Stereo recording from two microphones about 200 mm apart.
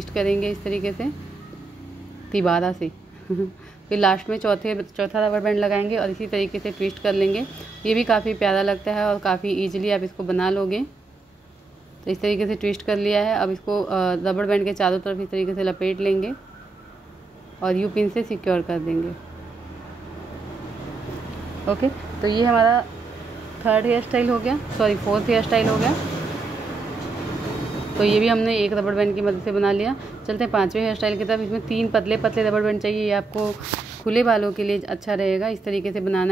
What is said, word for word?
करेंगे इस तरीके से तिबारा से फिर लास्ट में चौथे चौथा रबर बैंड लगाएंगे और इसी तरीके से ट्विस्ट कर लेंगे। ये भी काफ़ी प्यारा लगता है और काफ़ी इजीली आप इसको बना लोगे। तो इस तरीके से ट्विस्ट कर लिया है। अब इसको रबर बैंड के चारों तरफ इस तरीके से लपेट लेंगे और यू पिन से सिक्योर कर देंगे। ओके, तो ये हमारा थर्ड हेयर स्टाइल हो गया, सॉरी फोर्थ हेयर स्टाइल हो गया। तो ये भी हमने एक रबर बैंड की मदद से बना लिया। चलते हैं पांचवें हेयर स्टाइल की तरफ। इसमें तीन पतले पतले रबर बैंड चाहिए। ये आपको खुले बालों के लिए अच्छा रहेगा। इस तरीके से बनाना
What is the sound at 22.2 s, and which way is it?
Speech, 20° right (ahead or behind).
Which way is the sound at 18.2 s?
5° left (ahead or behind).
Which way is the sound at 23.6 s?
10° right (ahead or behind).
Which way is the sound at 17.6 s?
5° left (ahead or behind).